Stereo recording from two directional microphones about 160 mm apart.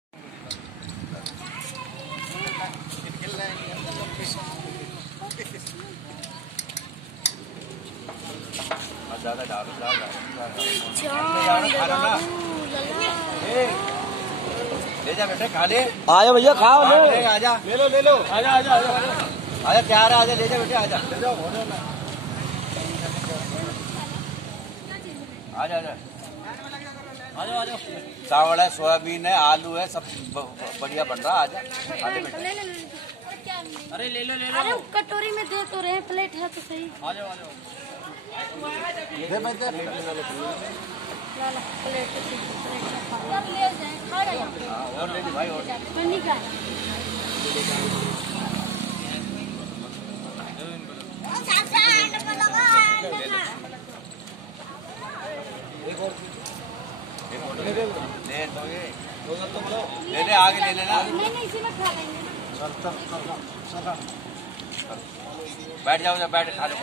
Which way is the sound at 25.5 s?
10° left (ahead or behind).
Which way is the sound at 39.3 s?
35° left (ahead or behind).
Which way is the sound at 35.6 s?
30° right (ahead or behind).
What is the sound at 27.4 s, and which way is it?
A man's voice, 10° left (ahead or behind).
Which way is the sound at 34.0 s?
15° left (ahead or behind).